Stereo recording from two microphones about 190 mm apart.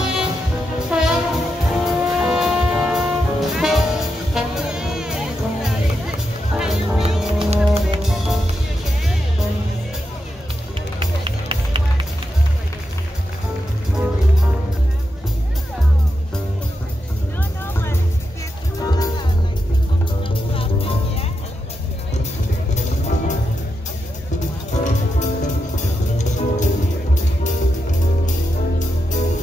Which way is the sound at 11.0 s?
25° right (ahead or behind).